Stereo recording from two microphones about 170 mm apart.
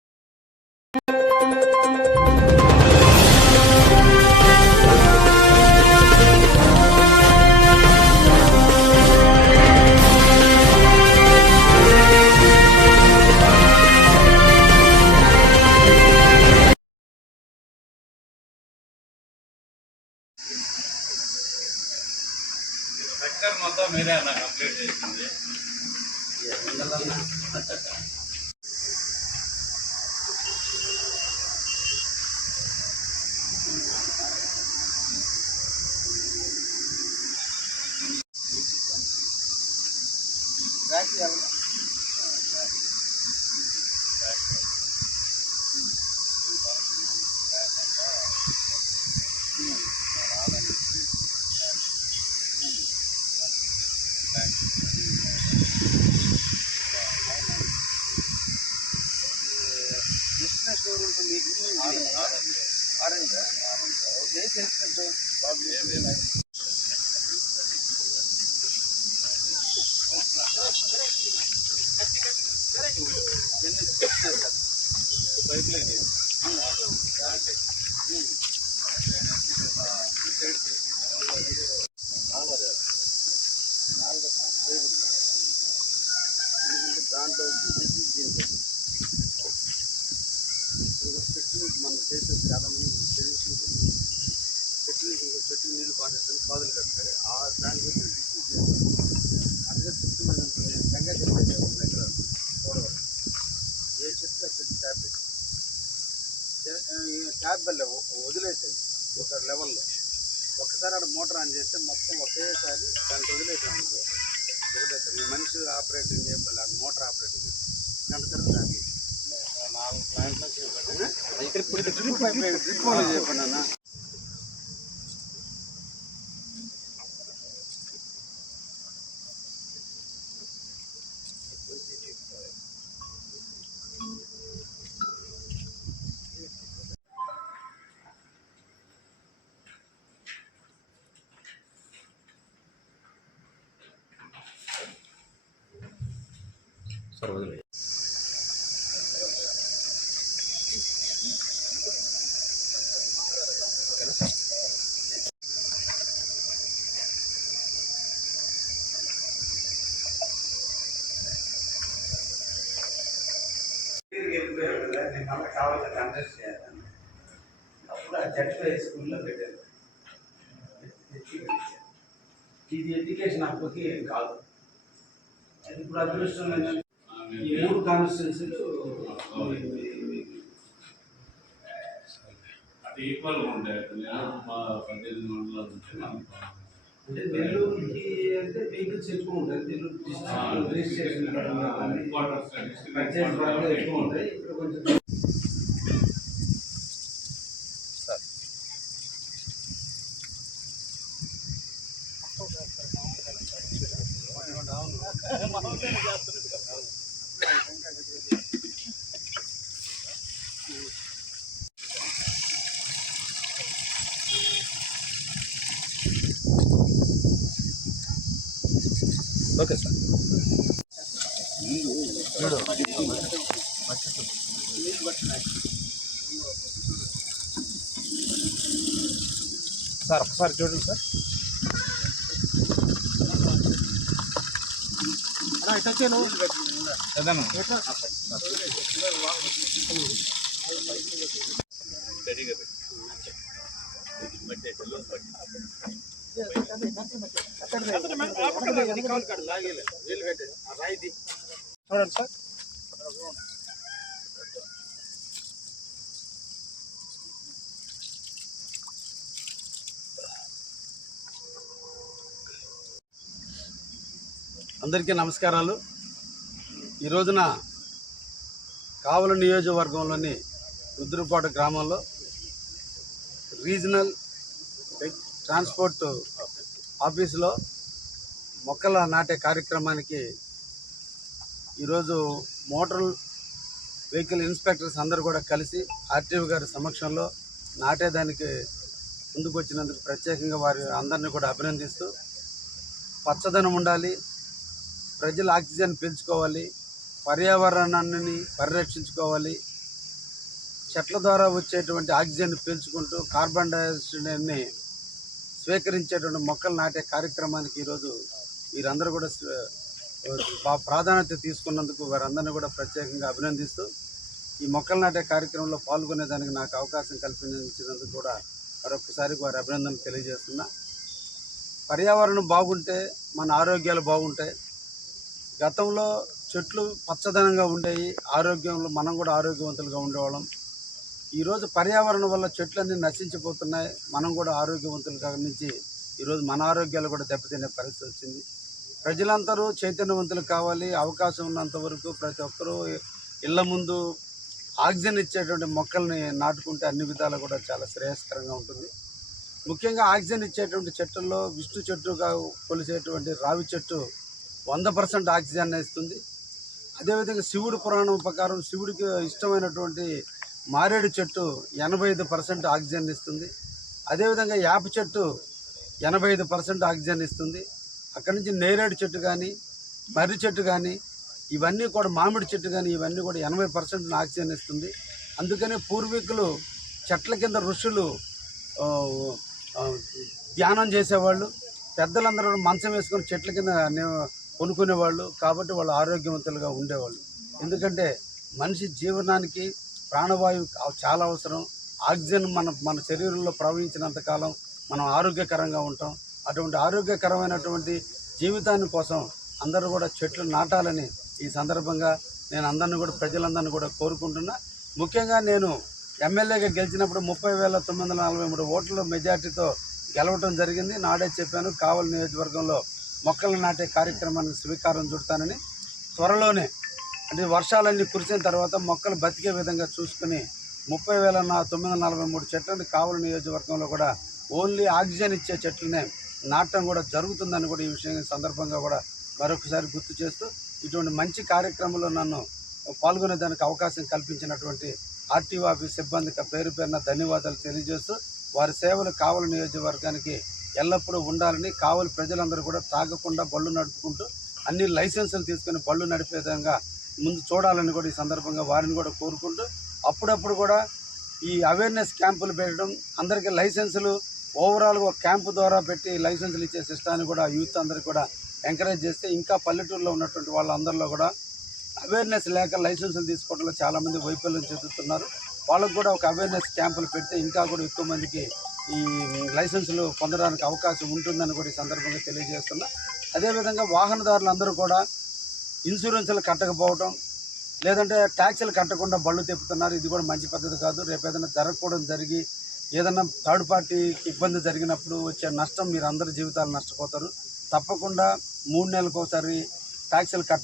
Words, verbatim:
Sector మొత్తం మీరే అన్న కంప్లీట్ చేసింది. దాంట్లో మన దేశం చాలా మంది చెట్లు చెట్లు నీళ్ళు పారేస్తాను పాదులు కట్టారు. ఆ దాని గురించి అదే చెట్టు మనం టెంకాయ చెట్లు దగ్గర చూడవాలి. ఏ చెట్టు ఆ చెట్టు ట్యాప్ ట్యాప్ బెల్ల వదిలేసేది ఒక లెవెల్లో. ఒక్కసారి అక్కడ మోటార్ ఆన్ చేస్తే మొత్తం ఒకేసారి దానికి వదిలేసాం అనుకో ఒకటేసారి ఈ మనిషి ఆపరేటింగ్ చేయబడాలి. అది మోటార్ ఆపరేటింగ్ గంట తర్వాత దాన్ని నాలుగు ప్లాంట్లో ఇప్పుడు డ్రిప్ డ్రిప్ చెప్పండి అన్న. సర్వదలే కావాల్సిన కంటెస్ట్ చేయాలని అప్పుడు ఆ జడ్పీ హై స్కూల్లో పెట్టారు. ఇది ఎడ్యుకేషన్ అప్పటికి కాదు. అది ఇప్పుడు అదృష్టం ఏంటంటే ఈ మూడు కాన్స్టిట్యున్సీలు అది ఈక్వల్గా ఉంటాయి. పద్దెనిమిది మండలాలు ఉంటే అంటే నెల్లూరుకి అంటే వెహికల్స్ ఎక్కువ ఉంటాయి. నెల్లూరు డిస్ట్రిక్ట్ రిజిస్ట్రేషన్ ఎక్కువ ఉంటాయి. ఇక్కడ కొంచెం ఓకే సార్. సార్ ఒకసారి చూడండి సార్. ఇట్లా వచ్చాను చూడండి సార్. అందరికీ నమస్కారాలు. ఈ రోజున కావలి నియోజకవర్గంలోని రుద్రకోట గ్రామంలో రీజనల్ ట్రాన్స్పోర్ట్ ఆఫీసులో మొక్కల నాటే కార్యక్రమానికి ఈరోజు మోటార్ వెహికల్ ఇన్స్పెక్టర్స్ అందరూ కూడా కలిసి ఆర్టీఓ గారి సమక్షంలో నాటేదానికి ముందుకు వచ్చినందుకు ప్రత్యేకంగా వారి అందరినీ కూడా అభినందిస్తూ, పచ్చదనం ఉండాలి, ప్రజలు ఆక్సిజన్ పీల్చుకోవాలి, పర్యావరణాన్ని పరిరక్షించుకోవాలి, చెట్ల ద్వారా వచ్చేటువంటి ఆక్సిజన్ పీల్చుకుంటూ కార్బన్ డైఆక్సైడ్ని స్వీకరించేటువంటి మొక్కలు నాటే కార్యక్రమానికి ఈరోజు వీరందరూ కూడా ప్రాధాన్యత తీసుకున్నందుకు వారందరినీ కూడా ప్రత్యేకంగా అభినందిస్తూ, ఈ మొక్కలు నాటే కార్యక్రమంలో పాల్గొనేదానికి నాకు అవకాశం కల్పించినందుకు కూడా మరొకసారి వారి అభినందనలు తెలియజేస్తున్నా. పర్యావరణం బాగుంటే మన ఆరోగ్యాలు బాగుంటాయి. గతంలో చెట్లు పచ్చదనంగా ఉండేవి, ఆరోగ్యంలో మనం కూడా ఆరోగ్యవంతులుగా ఉండేవాళ్ళం. ఈరోజు పర్యావరణం వల్ల చెట్లన్నీ నశించిపోతున్నాయి, మనం కూడా ఆరోగ్యవంతులుగా నుంచి ఈరోజు మన ఆరోగ్యాలు కూడా దెబ్బతినే పరిస్థితి వచ్చింది. ప్రజలందరూ చైతన్యవంతులు కావాలి. అవకాశం ఉన్నంత వరకు ప్రతి ఒక్కరూ ఇళ్ల ముందు ఆక్సిజన్ ఇచ్చేటువంటి మొక్కల్ని నాటుకుంటే అన్ని విధాలు కూడా చాలా శ్రేయస్కరంగా ఉంటుంది. ముఖ్యంగా ఆక్సిజన్ ఇచ్చేటువంటి చెట్టుల్లో విష్ణు చెట్టుగా కొలిసేటువంటి రావి చెట్టు వంద పర్సెంట్ ఆక్సిజన్ ఇస్తుంది. అదేవిధంగా శివుడు పురాణం ప్రకారం శివుడికి ఇష్టమైనటువంటి మారేడు చెట్టు ఎనభై ఐదు పర్సెంట్ ఆక్సిజన్ ఇస్తుంది. అదేవిధంగా యాప చెట్టు ఎనభై ఐదు పర్సెంట్ ఆక్సిజన్ ఇస్తుంది. అక్కడి నుంచి నేరేడు చెట్టు కానీ, మర్రి చెట్టు కానీ, ఇవన్నీ కూడా మామిడి చెట్టు కానీ ఇవన్నీ కూడా ఎనభై పర్సెంట్ ఆక్సిజన్ ఇస్తుంది. అందుకనే పూర్వీకులు చెట్ల కింద ఋషులు ధ్యానం చేసేవాళ్ళు, పెద్దలందరూ మంచం వేసుకొని చెట్ల కింద కొనుక్కునేవాళ్ళు. కాబట్టి వాళ్ళు ఆరోగ్యవంతులుగా ఉండేవాళ్ళు. ఎందుకంటే మనిషి జీవనానికి ప్రాణవాయువు చాలా అవసరం. ఆక్సిజన్ మన మన శరీరంలో ప్రవహించినంతకాలం మనం ఆరోగ్యకరంగా ఉంటాం. అటువంటి ఆరోగ్యకరమైనటువంటి జీవితాన్ని కోసం అందరూ కూడా చెట్లు నాటాలని ఈ సందర్భంగా నేను అందరినీ కూడా ప్రజలందరినీ కూడా కోరుకుంటున్నా. ముఖ్యంగా నేను ఎమ్మెల్యేగా గెలిచినప్పుడు ముప్పై వేల తొమ్మిది వందల నలభై మూడు ఓట్ల మెజార్టీతో గెలవటం జరిగింది. నాడే చెప్పాను, కావలి నియోజకవర్గంలో మొక్కలు నాటే కార్యక్రమానికి స్వీకారం చుడతానని. త్వరలోనే అంటే వర్షాలన్నీ కురిసిన తర్వాత మొక్కలు బతికే విధంగా చూసుకుని ముప్పై వేల తొమ్మిది వందల నలభై మూడు చెట్లని కావలి నియోజకవర్గంలో కూడా ఓన్లీ ఆక్సిజన్ ఇచ్చే చెట్లనే నాటడం కూడా జరుగుతుందని కూడా ఈ విషయం సందర్భంగా కూడా మరొకసారి గుర్తు చేస్తూ, ఇటువంటి మంచి కార్యక్రమంలో నన్ను పాల్గొనేదానికి అవకాశం కల్పించినటువంటి ఆర్టీఓ ఆఫీస్ సిబ్బందికి పేరు పేరున ధన్యవాదాలు తెలియజేస్తూ, వారి సేవలు కావలి నియోజకవర్గానికి ఎల్లప్పుడూ ఉండాలని, కావలి ప్రజలందరూ కూడా తాగకుండా బళ్ళు నడుపుకుంటూ అన్ని లైసెన్సులు తీసుకుని బళ్ళు నడిపే విధంగా ముందు చూడాలని కూడా ఈ సందర్భంగా వారిని కూడా కోరుకుంటూ, అప్పుడప్పుడు కూడా ఈ అవేర్నెస్ క్యాంపులు పెట్టడం, అందరికీ లైసెన్సులు ఓవరాల్గా ఒక క్యాంపు ద్వారా పెట్టి లైసెన్సులు ఇచ్చే సిస్టాన్ని కూడా యూత్ అందరికీ కూడా ఎంకరేజ్ చేస్తే ఇంకా పల్లెటూరులో ఉన్నటువంటి వాళ్ళందరిలో కూడా అవేర్నెస్ లేక లైసెన్సులు తీసుకోవడంలో చాలామంది వైఫల్యం చెందుతున్నారు. వాళ్ళకు కూడా ఒక అవేర్నెస్ క్యాంపులు పెడితే ఇంకా కూడా ఎక్కువ మందికి ఈ లైసెన్సులు పొందడానికి అవకాశం ఉంటుందని కూడా ఈ సందర్భంగా తెలియజేస్తున్నా. అదేవిధంగా వాహనదారులందరూ కూడా ఇన్సూరెన్సులు కట్టకపోవడం, లేదంటే ట్యాక్సీలు కట్టకుండా బళ్ళు తిప్పుతున్నారు. ఇది కూడా మంచి పద్ధతి కాదు. రేపు ఏదైనా జరగకూడదు జరిగి ఏదైనా థర్డ్ పార్టీకి ఇబ్బంది జరిగినప్పుడు వచ్చే నష్టం మీరు అందరి జీవితాలు నష్టపోతారు. తప్పకుండా మూడు నెలలకు ఒకసారి ట్యాక్సీలు కట్ట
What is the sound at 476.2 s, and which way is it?
Cricket, 25° right (ahead or behind).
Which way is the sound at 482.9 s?
30° right (ahead or behind).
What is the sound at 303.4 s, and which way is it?
Speech, 20° right (ahead or behind).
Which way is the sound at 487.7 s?
5° right (ahead or behind).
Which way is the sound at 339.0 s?
25° right (ahead or behind).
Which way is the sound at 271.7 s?
Centre (ahead or behind).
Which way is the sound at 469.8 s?
15° right (ahead or behind).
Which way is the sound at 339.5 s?
10° right (ahead or behind).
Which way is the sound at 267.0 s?
25° right (ahead or behind).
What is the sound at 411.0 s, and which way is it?
Speech, 10° right (ahead or behind).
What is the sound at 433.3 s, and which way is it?
Speech, 5° right (ahead or behind).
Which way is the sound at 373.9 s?
20° right (ahead or behind).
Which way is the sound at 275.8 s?
20° right (ahead or behind).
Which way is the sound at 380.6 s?
20° right (ahead or behind).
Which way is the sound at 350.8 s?
25° right (ahead or behind).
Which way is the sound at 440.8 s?
Centre (ahead or behind).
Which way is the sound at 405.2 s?
20° right (ahead or behind).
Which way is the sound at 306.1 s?
10° right (ahead or behind).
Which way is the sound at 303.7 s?
25° right (ahead or behind).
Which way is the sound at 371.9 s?
5° right (ahead or behind).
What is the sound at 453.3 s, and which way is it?
Speech, 25° right (ahead or behind).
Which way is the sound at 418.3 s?
20° right (ahead or behind).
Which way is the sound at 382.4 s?
10° right (ahead or behind).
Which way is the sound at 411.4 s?
25° right (ahead or behind).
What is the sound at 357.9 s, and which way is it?
Cricket, 15° right (ahead or behind).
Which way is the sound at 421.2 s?
20° right (ahead or behind).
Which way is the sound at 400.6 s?
20° right (ahead or behind).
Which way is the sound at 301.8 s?
10° right (ahead or behind).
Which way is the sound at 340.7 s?
25° right (ahead or behind).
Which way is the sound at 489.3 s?
30° right (ahead or behind).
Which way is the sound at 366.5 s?
20° right (ahead or behind).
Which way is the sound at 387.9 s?
25° right (ahead or behind).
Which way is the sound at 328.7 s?
Centre (ahead or behind).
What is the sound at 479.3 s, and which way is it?
Cricket, 5° right (ahead or behind).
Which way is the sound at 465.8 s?
Centre (ahead or behind).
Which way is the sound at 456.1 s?
30° right (ahead or behind).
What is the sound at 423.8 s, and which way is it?
Cricket, 20° right (ahead or behind).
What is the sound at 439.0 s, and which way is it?
Speech, 5° right (ahead or behind).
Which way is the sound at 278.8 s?
25° right (ahead or behind).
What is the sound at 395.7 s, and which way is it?
Speech, 10° right (ahead or behind).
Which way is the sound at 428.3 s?
15° right (ahead or behind).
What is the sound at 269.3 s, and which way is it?
Speech, 25° right (ahead or behind).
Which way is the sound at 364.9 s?
5° right (ahead or behind).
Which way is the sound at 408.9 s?
20° right (ahead or behind).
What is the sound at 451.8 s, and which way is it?
Speech, 25° right (ahead or behind).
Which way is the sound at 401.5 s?
20° right (ahead or behind).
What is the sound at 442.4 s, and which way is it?
Speech, 15° right (ahead or behind).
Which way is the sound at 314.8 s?
20° right (ahead or behind).